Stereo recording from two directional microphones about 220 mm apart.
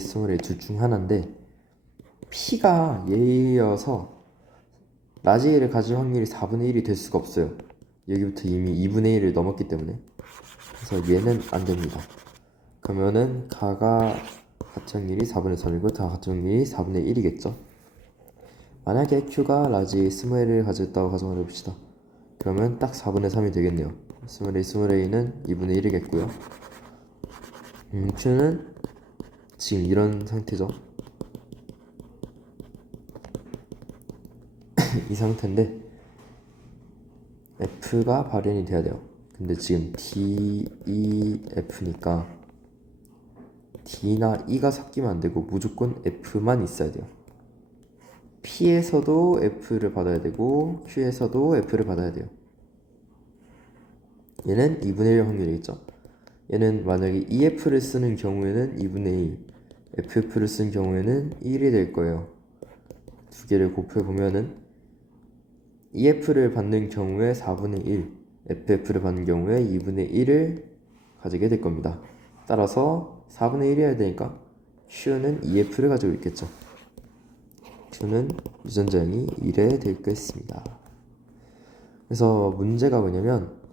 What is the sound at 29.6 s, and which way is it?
Speech, 15° right (ahead or behind).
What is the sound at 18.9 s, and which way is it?
Speech, 20° right (ahead or behind).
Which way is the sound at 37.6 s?
15° right (ahead or behind).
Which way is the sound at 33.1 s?
25° left (ahead or behind).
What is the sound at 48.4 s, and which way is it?
Speech, 15° right (ahead or behind).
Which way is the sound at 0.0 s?
15° right (ahead or behind).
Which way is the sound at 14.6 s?
15° right (ahead or behind).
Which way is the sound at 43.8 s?
15° right (ahead or behind).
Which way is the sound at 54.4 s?
15° right (ahead or behind).